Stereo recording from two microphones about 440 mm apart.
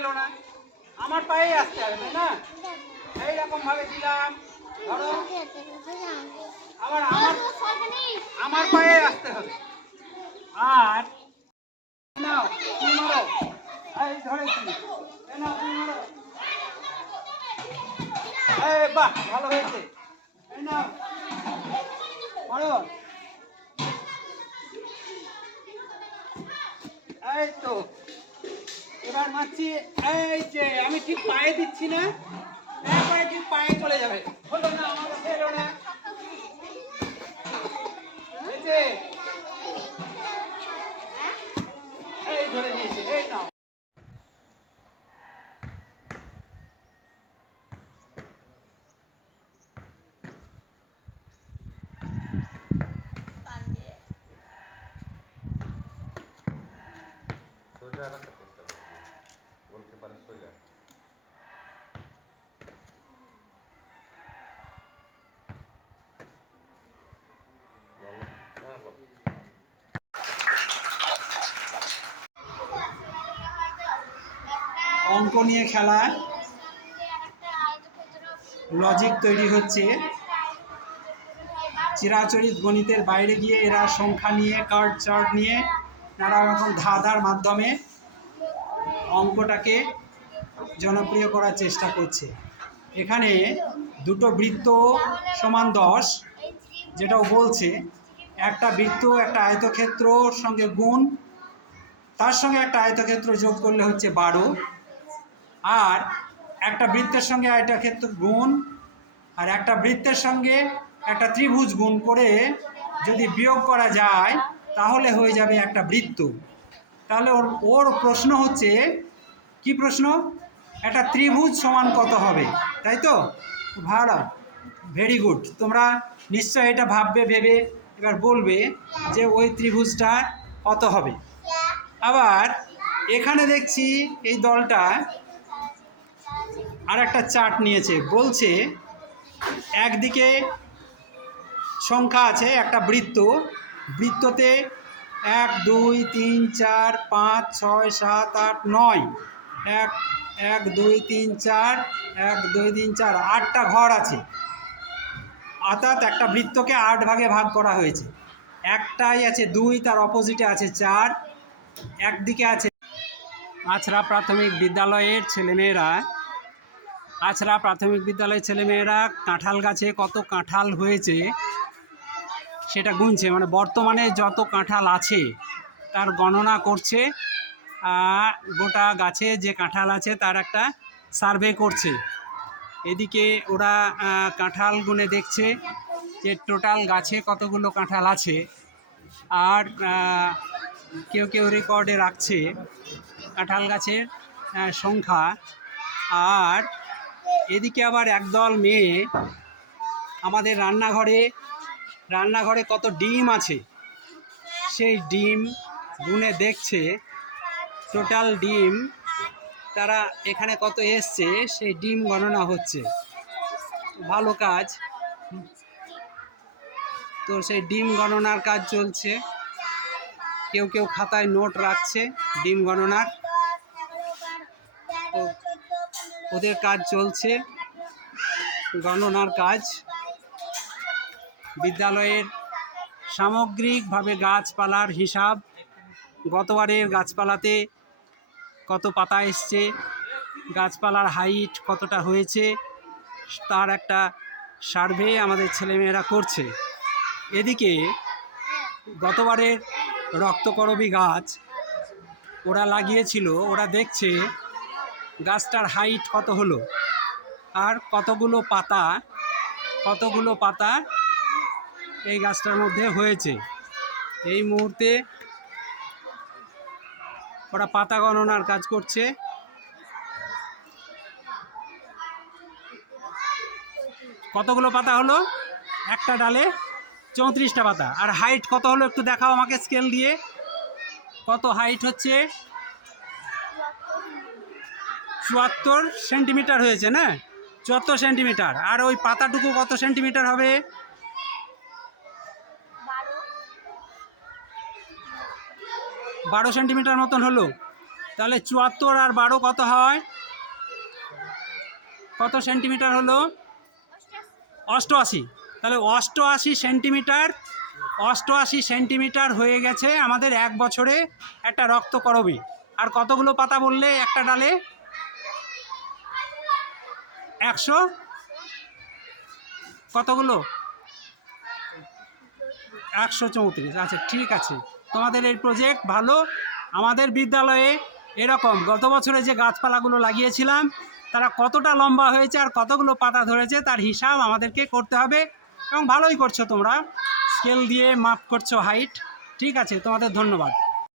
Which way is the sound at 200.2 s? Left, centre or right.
Left.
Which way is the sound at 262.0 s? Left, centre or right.
Left.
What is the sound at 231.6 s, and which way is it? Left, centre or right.
A man's voice, left.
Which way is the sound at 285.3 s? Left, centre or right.
Left.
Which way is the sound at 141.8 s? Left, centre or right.
Left.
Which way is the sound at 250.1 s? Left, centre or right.
Left.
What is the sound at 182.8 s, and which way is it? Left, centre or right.
Mantra, left.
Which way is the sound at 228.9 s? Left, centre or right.
Left.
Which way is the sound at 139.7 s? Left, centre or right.
Left.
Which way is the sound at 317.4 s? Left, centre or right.
Left.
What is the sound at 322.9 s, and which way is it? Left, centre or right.
Speech, left.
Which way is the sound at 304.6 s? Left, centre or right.
Left.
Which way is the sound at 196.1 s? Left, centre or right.
Left.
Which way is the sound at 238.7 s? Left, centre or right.
Left.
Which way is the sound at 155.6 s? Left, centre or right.
Left.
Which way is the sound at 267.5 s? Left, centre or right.
Left.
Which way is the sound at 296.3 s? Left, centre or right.
Left.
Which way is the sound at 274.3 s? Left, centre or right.
Left.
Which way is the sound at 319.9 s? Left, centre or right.
Left.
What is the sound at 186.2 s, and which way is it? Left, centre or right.
Speech, left.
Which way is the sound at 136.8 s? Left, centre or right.
Left.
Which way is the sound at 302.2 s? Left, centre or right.
Left.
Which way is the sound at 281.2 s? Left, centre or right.
Left.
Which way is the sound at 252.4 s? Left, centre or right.
Left.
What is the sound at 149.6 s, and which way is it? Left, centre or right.
Speech, left.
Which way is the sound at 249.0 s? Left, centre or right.
Left.